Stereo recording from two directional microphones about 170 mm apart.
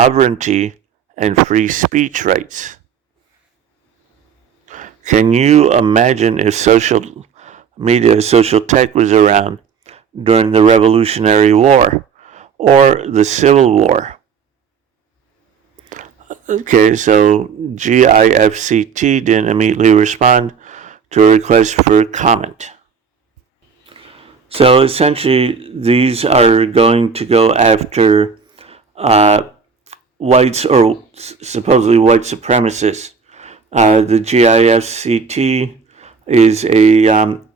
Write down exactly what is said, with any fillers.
sovereignty and free speech rights. Can you imagine if social media, social tech was around during the Revolutionary War or the Civil War? Okay, so G I F C T didn't immediately respond to a request for comment. So essentially, these are going to go after uh, whites or supposedly white supremacists. Uh, the G I F C T is a um,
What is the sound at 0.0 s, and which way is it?
Speech, 40° right (ahead or behind).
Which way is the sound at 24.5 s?
35° right (ahead or behind).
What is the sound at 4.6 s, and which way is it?
Speech, 45° right (ahead or behind).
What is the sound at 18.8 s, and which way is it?
Speech, 45° right (ahead or behind).